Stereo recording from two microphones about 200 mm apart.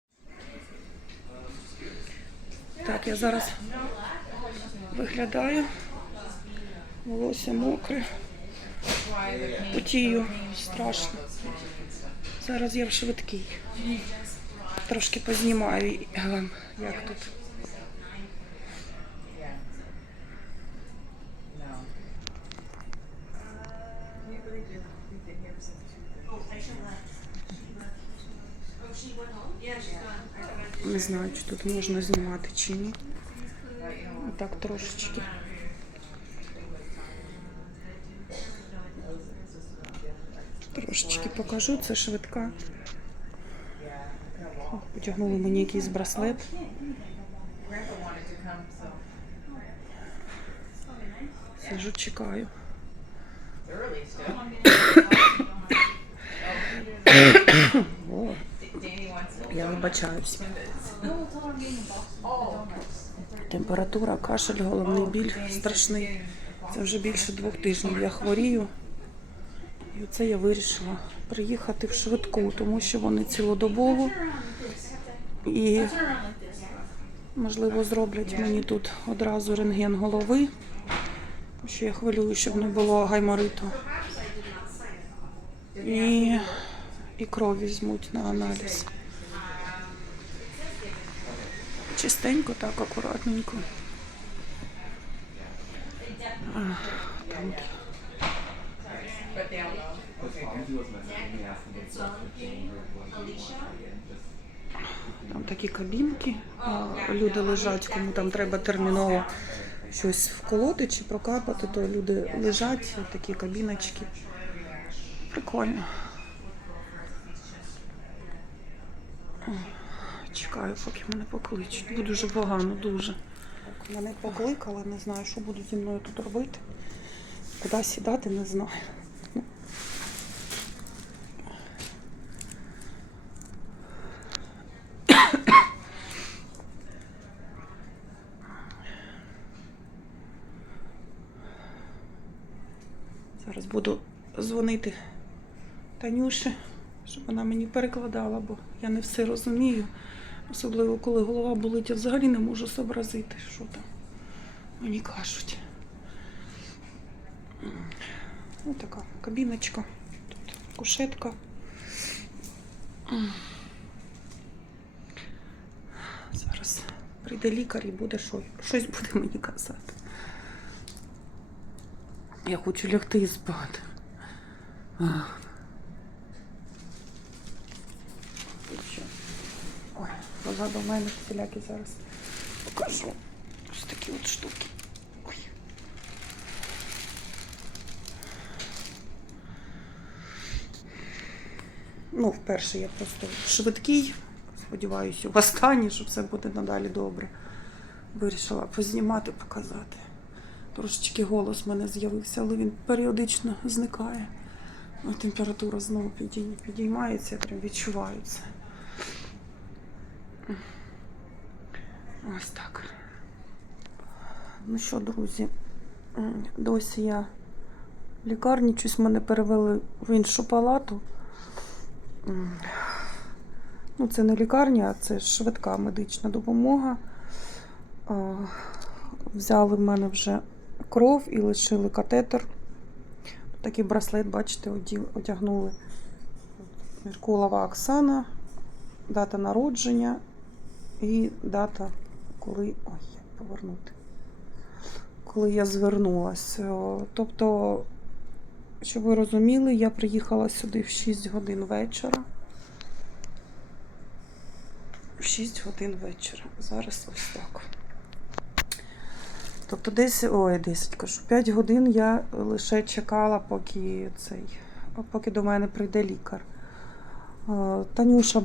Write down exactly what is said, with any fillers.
Так, я зараз виглядаю. Волосся мокре. Потію страшно. Зараз я в швидкій. Трошки познімаю вам, як тут. Не знаю, чи тут можна знімати чи ні. Так трошечки. Трошечки покажу, це швидка. О, потягнули мені якийсь браслет. Сижу, чекаю. О, я вибачаюся. Температура, кашель, головний біль страшний. Це вже більше двох тижнів я хворію. І оце я вирішила приїхати в швидку, тому що вони цілодобово. І, можливо, зроблять мені тут одразу рентген голови. Що я хвилюю, щоб не було гаймориту. І, і кров візьмуть на аналіз. Чистенько, так, акуратненько. А, там. Там такі кабінки, люди лежать, кому там треба терміново щось вколоти чи прокапати, то люди лежать, такі кабіночки. Прикольно. Чекаю, поки мене покличуть. Буде дуже погано, дуже. Мене покликали, не знаю, що будуть зі мною тут робити. Куди сідати, не знаю. Зараз буду дзвонити Танюші, щоб вона мені перекладала, бо я не все розумію. Особливо, коли голова болить, я взагалі не можу зобразити, що там мені кажуть. Ось така кабіночка, тут кушетка. Зараз прийде лікар і буде що, щось буде мені казати. Я хочу лягти і спати. Ой, позаду мене всілякі зараз покажу. Ось такі от штуки. Ой. Ну, вперше я просто швидкий. Сподіваюся, в останній, що все буде надалі добре. Вирішила познімати, показати. Трошечки голос в мене з'явився, але він періодично зникає. Температура знову підіймається, я прям відчуваю це. Ось так. Ну що, друзі, досі я в лікарні, щось мене перевели в іншу палату. Ну, це не лікарня, а це швидка медична допомога. Взяли в мене вже кров і лишили катетер. Такий браслет, бачите, одягнули. Меркулова Оксана, дата народження і дата, коли... Ой, як повернути. Коли я звернулася. Тобто, щоб ви розуміли, я приїхала сюди в шість годин вечора. В шість годин вечора. Зараз ось так. Тобто десь, ой, десять, кажу, п'ять годин я лише чекала, поки цей, поки до мене прийде лікар. Танюша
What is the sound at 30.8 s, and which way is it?
Speech, 10° right (ahead or behind).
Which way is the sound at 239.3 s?
15° left (ahead or behind).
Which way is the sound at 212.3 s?
Centre (ahead or behind).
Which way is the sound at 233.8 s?
Centre (ahead or behind).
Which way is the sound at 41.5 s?
15° left (ahead or behind).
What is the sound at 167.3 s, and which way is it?
A woman's voice, 10° left (ahead or behind).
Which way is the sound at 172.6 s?
10° left (ahead or behind).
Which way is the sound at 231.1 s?
5° left (ahead or behind).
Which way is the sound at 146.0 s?
5° left (ahead or behind).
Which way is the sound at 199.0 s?
10° left (ahead or behind).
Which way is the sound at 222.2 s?
5° left (ahead or behind).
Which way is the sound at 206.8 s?
5° left (ahead or behind).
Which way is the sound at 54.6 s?
Centre (ahead or behind).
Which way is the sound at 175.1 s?
5° left (ahead or behind).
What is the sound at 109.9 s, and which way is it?
A woman's voice, 15° right (ahead or behind).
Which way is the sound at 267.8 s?
30° left (ahead or behind).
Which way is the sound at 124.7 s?
20° left (ahead or behind).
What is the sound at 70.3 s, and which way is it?
Speech, 10° right (ahead or behind).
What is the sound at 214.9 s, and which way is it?
Speech, 10° left (ahead or behind).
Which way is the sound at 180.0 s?
5° left (ahead or behind).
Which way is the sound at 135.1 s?
Centre (ahead or behind).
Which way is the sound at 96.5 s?
5° left (ahead or behind).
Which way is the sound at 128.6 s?
20° left (ahead or behind).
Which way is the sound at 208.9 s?
Centre (ahead or behind).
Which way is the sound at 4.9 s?
Centre (ahead or behind).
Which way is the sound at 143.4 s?
5° left (ahead or behind).